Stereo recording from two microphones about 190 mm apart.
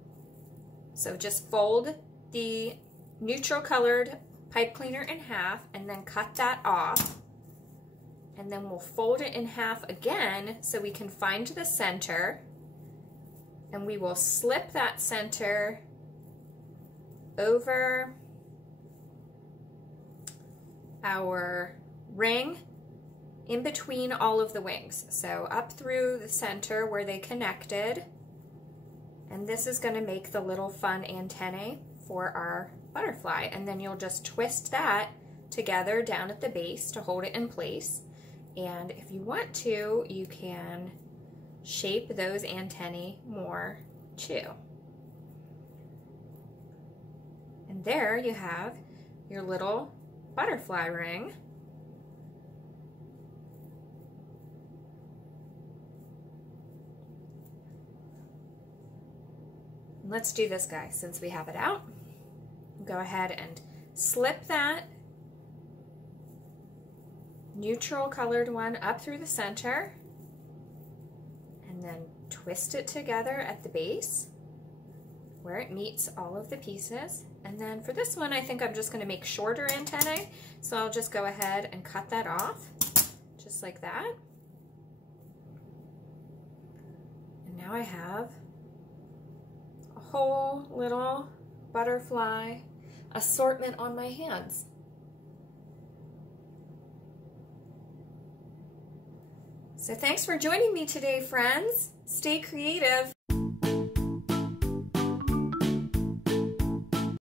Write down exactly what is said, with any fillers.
So just fold the neutral colored pipe cleaner in half and then cut that off. And then we'll fold it in half again so we can find the center. And we will slip that center over our ring in between all of the wings. So up through the center where they connected. And this is going to make the little fun antennae for our butterfly. And then you'll just twist that together down at the base to hold it in place. And if you want to, you can shape those antennae more too. And there you have your little butterfly ring. Let's do this guy since we have it out. Go ahead and slip that neutral colored one up through the center and then twist it together at the base where it meets all of the pieces. And then for this one, I think I'm just going to make shorter antennae. So I'll just go ahead and cut that off just like that. And now I have a whole little butterfly assortment on my hands. So thanks for joining me today, friends. Stay creative.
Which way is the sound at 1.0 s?
5° left (ahead or behind).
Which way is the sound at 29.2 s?
10° left (ahead or behind).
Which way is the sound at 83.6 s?
5° left (ahead or behind).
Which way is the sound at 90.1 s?
5° left (ahead or behind).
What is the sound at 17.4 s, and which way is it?
A woman's voice, 5° left (ahead or behind).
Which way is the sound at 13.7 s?
5° left (ahead or behind).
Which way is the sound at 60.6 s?
Centre (ahead or behind).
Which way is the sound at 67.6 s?
10° left (ahead or behind).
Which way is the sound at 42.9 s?
5° left (ahead or behind).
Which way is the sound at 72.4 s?
5° left (ahead or behind).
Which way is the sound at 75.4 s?
5° left (ahead or behind).